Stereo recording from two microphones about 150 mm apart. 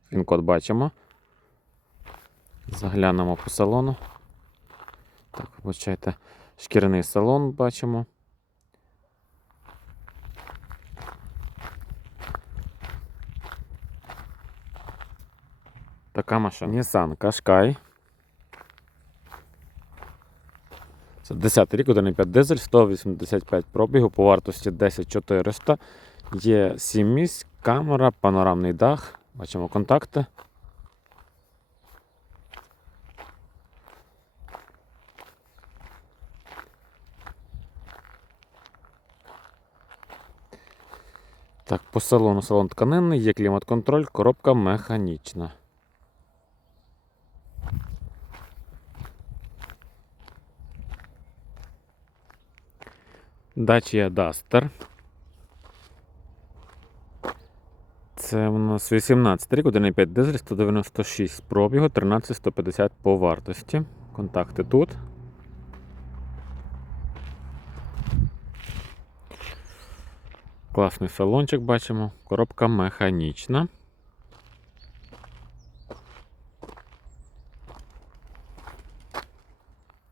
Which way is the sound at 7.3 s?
15° right (ahead or behind).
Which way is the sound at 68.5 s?
45° left (ahead or behind).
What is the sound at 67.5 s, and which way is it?
Walk, 25° left (ahead or behind).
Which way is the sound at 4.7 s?
35° left (ahead or behind).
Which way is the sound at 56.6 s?
25° left (ahead or behind).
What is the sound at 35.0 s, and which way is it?
Walk, 35° left (ahead or behind).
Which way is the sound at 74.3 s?
35° left (ahead or behind).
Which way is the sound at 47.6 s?
30° left (ahead or behind).